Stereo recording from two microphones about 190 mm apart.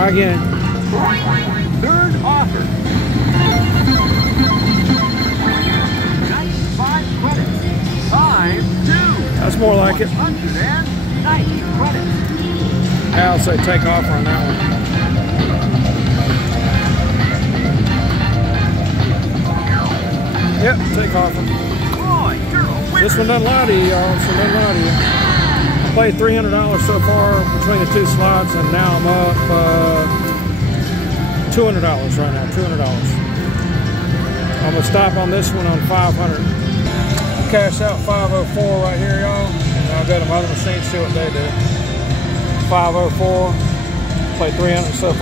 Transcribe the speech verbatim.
Again. Third offer. ninety-five credits. Time two. That's more like it. one hundred ninety credits. I'll say take offer on that one. Yep, take offer. Boy, you're a winner. This one doesn't lie to you, y'all. This one doesn't lie to you. I played three hundred dollars so far between the two slots, and now I'm up uh, two hundred dollars right now. two hundred dollars. I'm gonna stop on this one on five hundred. Cash out five oh four right here, y'all, and I'll go to my other machine, see what they do. five oh four. Played three hundred so far.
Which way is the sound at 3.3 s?
35° right (ahead or behind).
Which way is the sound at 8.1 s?
40° right (ahead or behind).